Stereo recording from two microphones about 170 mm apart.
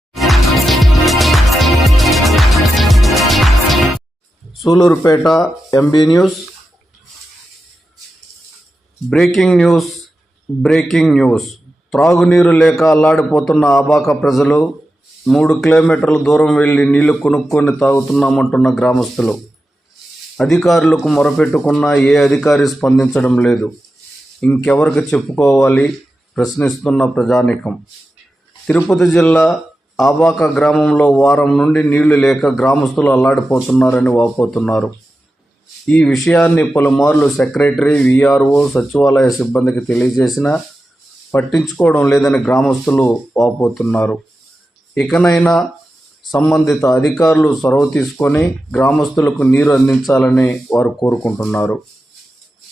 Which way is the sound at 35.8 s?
5° left (ahead or behind).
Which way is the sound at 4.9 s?
15° left (ahead or behind).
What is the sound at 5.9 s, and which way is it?
Speech, 20° left (ahead or behind).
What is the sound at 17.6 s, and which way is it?
A man's voice, 5° left (ahead or behind).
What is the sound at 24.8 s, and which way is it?
A man's voice, 5° left (ahead or behind).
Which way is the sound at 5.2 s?
Centre (ahead or behind).